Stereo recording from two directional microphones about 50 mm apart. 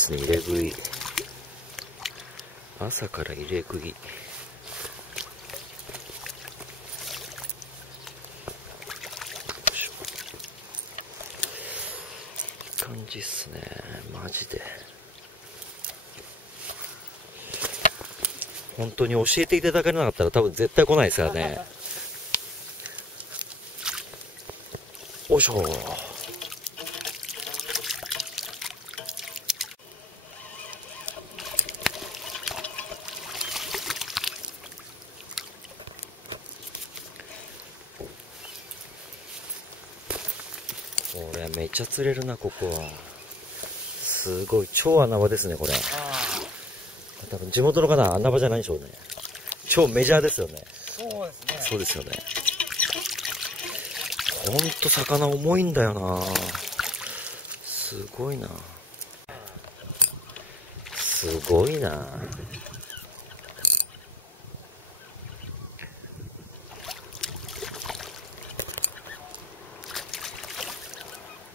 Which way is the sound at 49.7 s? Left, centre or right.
Right.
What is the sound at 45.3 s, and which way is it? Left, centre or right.
Speech, right.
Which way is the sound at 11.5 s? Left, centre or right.
Right.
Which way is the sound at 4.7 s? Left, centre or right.
Centre.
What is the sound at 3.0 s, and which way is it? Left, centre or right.
Speech, right.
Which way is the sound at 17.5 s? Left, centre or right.
Right.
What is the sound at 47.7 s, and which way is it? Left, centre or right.
Speech, right.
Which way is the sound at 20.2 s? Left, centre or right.
Right.